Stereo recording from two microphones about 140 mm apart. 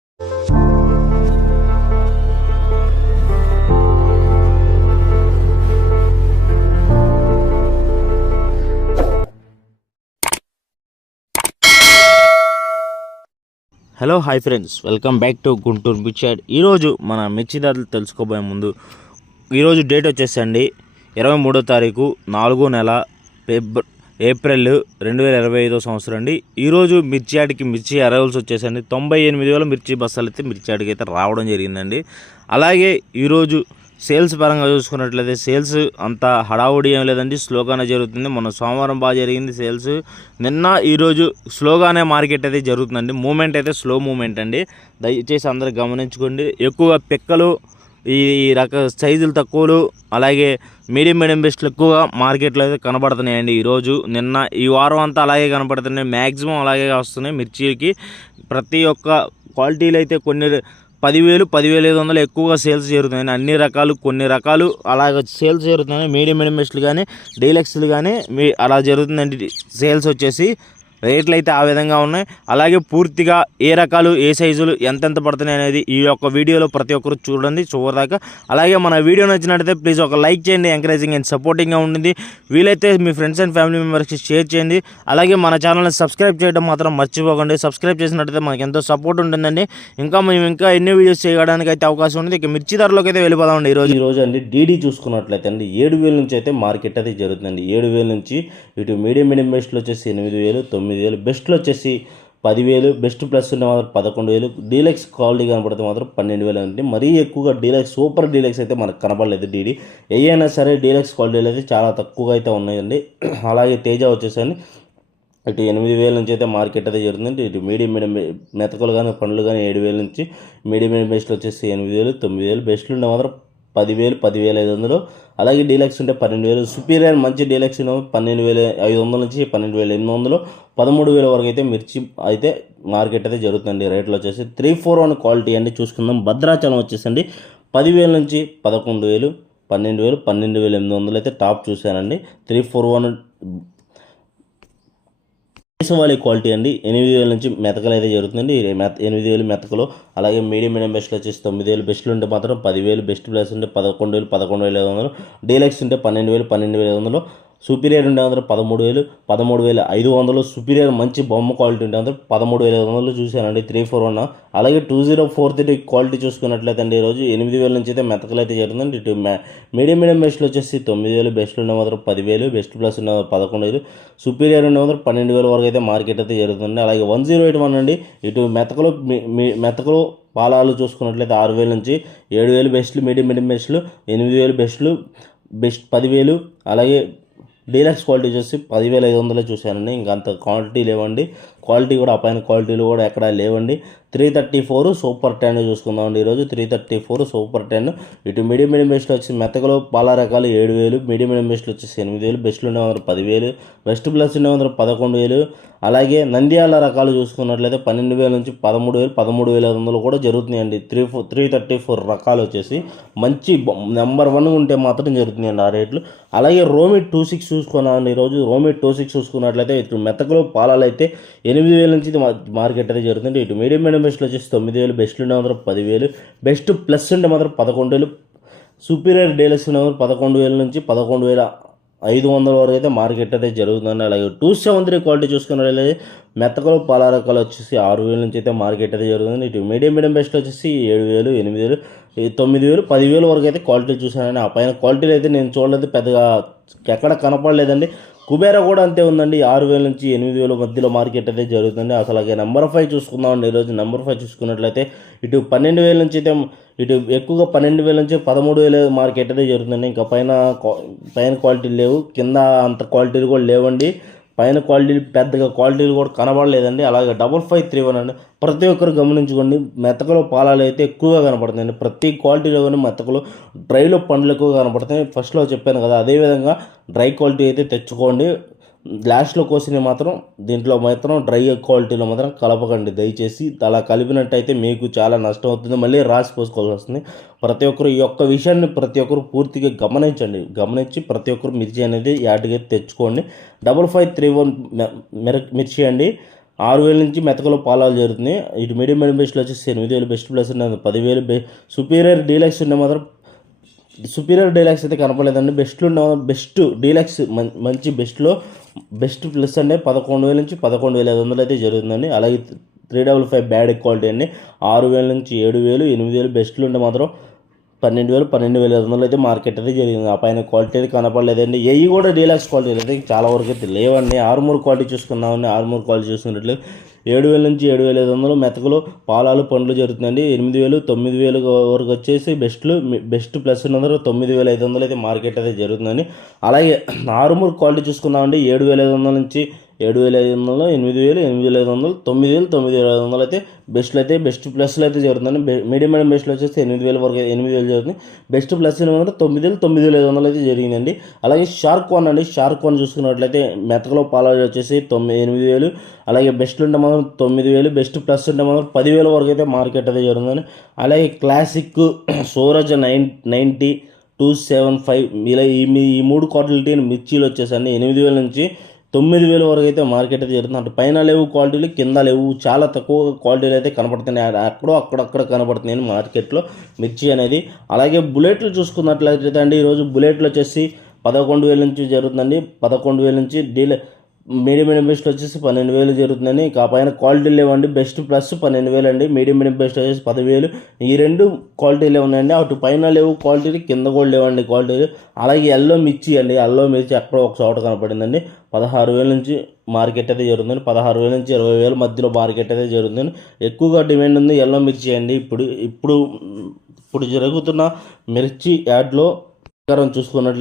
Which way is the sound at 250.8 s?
15° left (ahead or behind).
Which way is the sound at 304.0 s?
25° left (ahead or behind).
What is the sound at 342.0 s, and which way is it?
Speech, 25° left (ahead or behind).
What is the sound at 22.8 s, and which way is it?
Speech, 10° right (ahead or behind).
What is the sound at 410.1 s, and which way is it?
Speech, 25° left (ahead or behind).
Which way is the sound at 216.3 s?
30° left (ahead or behind).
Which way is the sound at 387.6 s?
25° left (ahead or behind).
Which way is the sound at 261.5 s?
15° left (ahead or behind).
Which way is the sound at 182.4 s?
15° left (ahead or behind).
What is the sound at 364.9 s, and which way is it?
A man's voice, 25° left (ahead or behind).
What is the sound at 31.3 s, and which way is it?
Speech, 15° right (ahead or behind).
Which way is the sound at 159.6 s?
20° left (ahead or behind).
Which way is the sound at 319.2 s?
25° left (ahead or behind).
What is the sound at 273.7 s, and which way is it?
Speech, 20° left (ahead or behind).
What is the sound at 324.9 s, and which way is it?
A man's voice, 20° left (ahead or behind).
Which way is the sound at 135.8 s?
15° left (ahead or behind).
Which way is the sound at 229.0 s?
20° left (ahead or behind).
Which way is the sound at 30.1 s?
5° left (ahead or behind).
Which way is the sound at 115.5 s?
30° left (ahead or behind).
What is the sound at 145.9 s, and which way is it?
A man's voice, 15° left (ahead or behind).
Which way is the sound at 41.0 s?
5° left (ahead or behind).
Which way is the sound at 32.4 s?
Centre (ahead or behind).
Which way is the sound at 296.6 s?
25° left (ahead or behind).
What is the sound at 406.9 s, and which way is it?
Speech, 35° left (ahead or behind).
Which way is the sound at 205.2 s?
20° left (ahead or behind).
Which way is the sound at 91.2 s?
10° left (ahead or behind).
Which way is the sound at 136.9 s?
15° left (ahead or behind).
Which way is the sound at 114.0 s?
20° left (ahead or behind).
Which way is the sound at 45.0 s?
15° left (ahead or behind).